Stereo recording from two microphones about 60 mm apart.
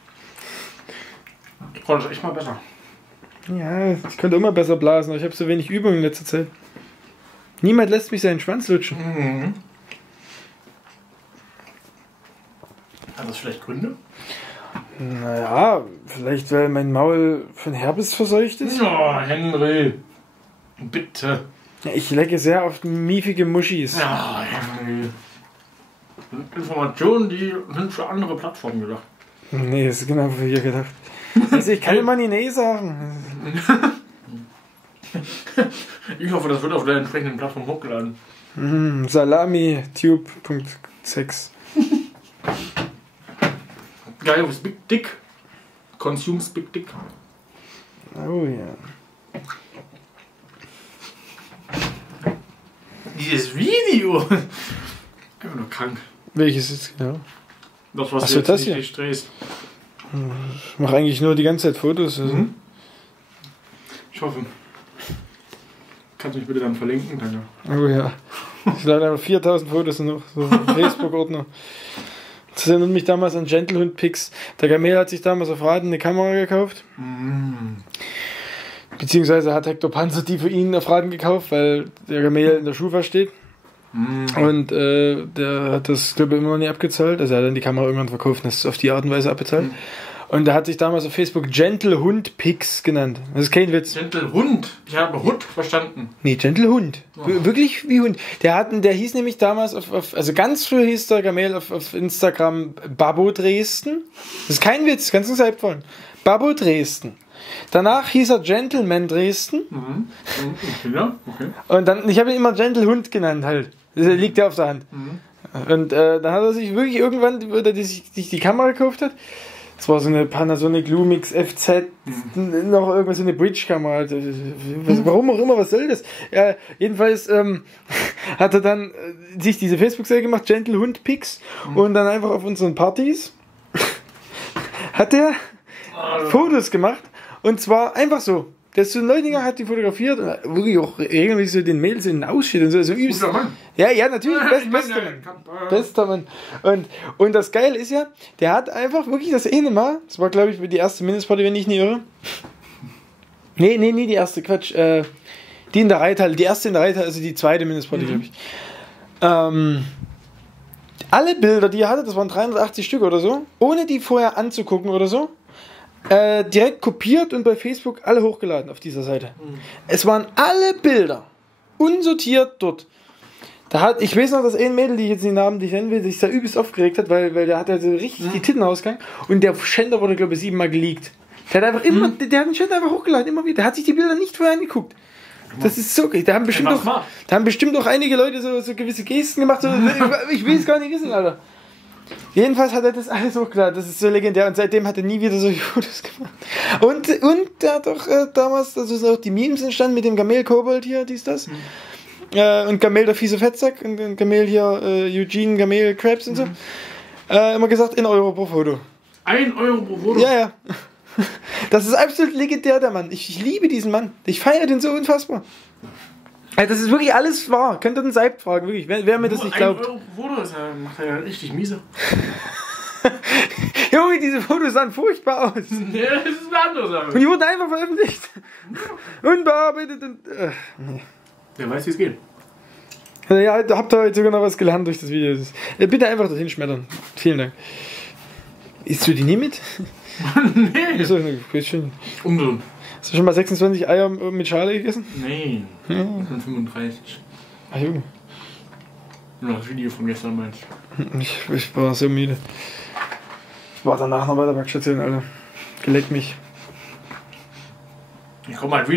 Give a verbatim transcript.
Ich brauche das echt mal besser. Ja, ich könnte immer besser blasen, aber ich habe so wenig Übung in letzter Zeit. Niemand lässt mich seinen Schwanz lutschen. Mhm. Hat das vielleicht Gründe? Naja, vielleicht weil mein Maul von Herpes verseucht ist. Oh, Henry. Bitte. Ja, ich lecke sehr oft miefige Muschis. Ja, Henry. Informationen, die sind für andere Plattformen gedacht. Nee, das ist genau für hier gedacht. Also ich kann immer nie nee sagen. Ich hoffe, das wird auf der entsprechenden Plattform hochgeladen. Mm, Salami Tube Punkt sechs. Guy with big dick consumes big dick. Oh ja. Dieses Video! Einfach nur krank. Welches ist genau? Das, was Ach, du jetzt das nicht hier? Drehst. Ich mache eigentlich nur die ganze Zeit Fotos. Also. Mhm. Ich hoffe. Kannst du mich bitte dann verlinken? Danke. Oh ja. Ich lade einfach viertausend Fotos noch. So Facebook-Ordner. Das erinnert mich damals an Gentlehund-Pics. Der Gamel hat sich damals auf Raten eine Kamera gekauft. Mhm. Beziehungsweise hat Hector Panzer die für ihn auf Raten gekauft, weil der Gamel in der Schufa steht. Mhm. Und äh, der hat das, glaube ich, immer noch nie abgezahlt. Also er hat dann die Kamera irgendwann verkauft und das auf die Art und Weise abbezahlt. Mhm. Und er hat sich damals auf Facebook Gentlehund-Pics genannt. Das ist kein Witz. Gentlehund? Ich habe Hund verstanden. Nee, Gentlehund. Oh. Wirklich wie Hund. Der, hatten, der hieß nämlich damals, auf, auf, also ganz früh hieß der Gamel auf, auf Instagram Babbo Dresden. Das ist kein Witz, kannst du uns selbst wollen. Babbo Dresden. Danach hieß er Gentleman Dresden. Mhm. Ja, okay. Und dann, ich habe ihn immer Gentlehund genannt halt. Das liegt ja auf der Hand. Mhm. Und äh, dann hat er sich wirklich irgendwann, wo er sich die, die Kamera gekauft hat, das war so eine Panasonic Lumix F Z, mhm. noch irgendwas, so eine Bridge-Kamera. Warum auch immer, was soll das? Ja, jedenfalls ähm, hat er dann äh, sich diese Facebook-Seite gemacht, Gentlehund-Pics, mhm. und dann einfach auf unseren Partys hat er also. Fotos gemacht. Und zwar einfach so. Der ist so ein Leutinger, hat die fotografiert und wirklich auch regelmäßig so den Mails in den Ausschnitt und so. so Guter Mann. Ja, ja, natürlich. Best, bester Mann. Bester Mann. Und, und das Geile ist ja, der hat einfach wirklich das eine Mal, das war glaube ich die erste Mindestparty, wenn ich nicht irre. Nee, nee, nee, die erste, Quatsch. Äh, die in der Reithalle, die erste in der Reithalle, also die zweite Mindestparty, mhm. glaube ich. Ähm, alle Bilder, die er hatte, das waren dreihundertachtzig Stück oder so, ohne die vorher anzugucken oder so, Äh, direkt kopiert und bei Facebook alle hochgeladen auf dieser Seite. Mhm. Es waren alle Bilder unsortiert dort. Da hat, ich weiß noch, dass ein Mädel, die ich jetzt den Namen nicht nennen will, sich da übelst aufgeregt hat, weil, weil der hat also richtig mhm. die Titten ausgegangen und der Schänder wurde, glaube ich, siebenmal geleakt. Der hat einfach immer, mhm. der, der hat den Schänder einfach hochgeladen, immer wieder. Der hat sich die Bilder nicht vorher angeguckt. Das ist so, da haben bestimmt auch, da haben bestimmt auch einige Leute so, so gewisse Gesten gemacht, so, ich will es gar nicht wissen, Alter. Jedenfalls hat er das alles hochgeladen, das ist so legendär und seitdem hat er nie wieder solche Fotos gemacht. Und, und der hat auch äh, damals, also sind auch die Memes entstanden mit dem Gamel Kobold hier, dies, das. Mhm. Äh, und Gamel der fiese Fettsack und, und Gamel hier, äh, Eugene Gamel Krabs und so. Mhm. Äh, immer gesagt, ein Euro pro Foto. Ein Euro pro Foto? Ja, ja. Das ist absolut legendär, der Mann. Ich, ich liebe diesen Mann. Ich feiere den so unfassbar. Also das ist wirklich alles wahr. Könnt ihr den Seibt fragen, wirklich. Wer, wer mir das nicht glaubt. Ein Euro pro Foto, das macht er ja richtig miese. Junge, diese Fotos sahen furchtbar aus. Nee, das ist eine andere Sache. Und die wurden einfach veröffentlicht. Unbearbeitet und... Äh, nee. Wer weiß, wie es geht. Ja, da habt ihr heute sogar noch was gelernt durch das Video. Bitte einfach dorthin schmettern. Vielen Dank. Isst du die nie mit? Nee. So, schön. Ungesund. Hast du schon mal sechsundzwanzig Eier mit Schale gegessen? Nein. Ja. Das sind fünfunddreißig. Ach Junge. Ja, das Video von gestern meinst du? Ich, ich war so müde. Ich war danach noch bei der Werkstation, Alter. Geleckt mich. Ich komm halt wieder.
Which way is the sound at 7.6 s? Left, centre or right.
Centre.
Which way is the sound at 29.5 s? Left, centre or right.
Left.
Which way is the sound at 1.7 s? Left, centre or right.
Centre.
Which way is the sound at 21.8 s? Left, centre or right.
Left.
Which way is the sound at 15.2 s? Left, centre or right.
Left.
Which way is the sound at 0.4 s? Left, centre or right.
Centre.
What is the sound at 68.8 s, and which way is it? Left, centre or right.
Speech, centre.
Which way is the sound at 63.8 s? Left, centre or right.
Centre.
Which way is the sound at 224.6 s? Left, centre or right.
Left.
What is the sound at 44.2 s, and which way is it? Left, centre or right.
Speech, centre.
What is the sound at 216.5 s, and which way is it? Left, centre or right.
Speech, centre.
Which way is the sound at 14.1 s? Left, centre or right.
Centre.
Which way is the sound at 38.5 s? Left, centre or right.
Left.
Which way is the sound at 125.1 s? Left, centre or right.
Left.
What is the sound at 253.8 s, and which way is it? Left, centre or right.
Speech, left.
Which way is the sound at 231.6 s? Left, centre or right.
Centre.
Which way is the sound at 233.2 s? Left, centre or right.
Left.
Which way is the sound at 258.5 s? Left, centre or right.
Centre.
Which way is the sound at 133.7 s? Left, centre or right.
Centre.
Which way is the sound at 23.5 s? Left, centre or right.
Left.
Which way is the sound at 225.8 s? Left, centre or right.
Centre.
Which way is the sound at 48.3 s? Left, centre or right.
Left.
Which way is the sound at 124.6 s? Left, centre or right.
Centre.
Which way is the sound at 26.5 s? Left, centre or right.
Centre.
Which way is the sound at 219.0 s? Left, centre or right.
Centre.